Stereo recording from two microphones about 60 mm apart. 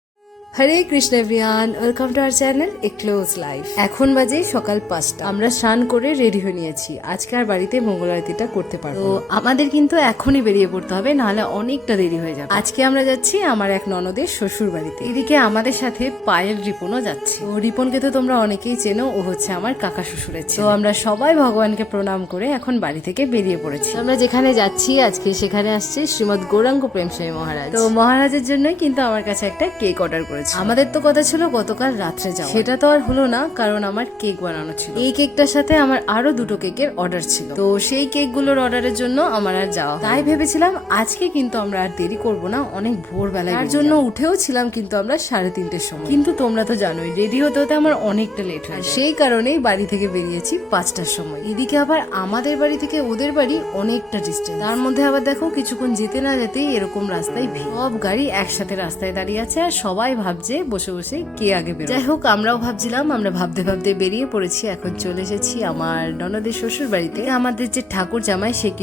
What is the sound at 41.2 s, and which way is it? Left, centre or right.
Speech, left.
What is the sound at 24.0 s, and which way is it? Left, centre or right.
A woman's voice, left.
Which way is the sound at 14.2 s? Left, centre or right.
Left.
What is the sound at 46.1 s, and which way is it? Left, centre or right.
A woman's voice, left.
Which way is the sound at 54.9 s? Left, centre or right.
Left.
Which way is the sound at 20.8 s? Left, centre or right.
Left.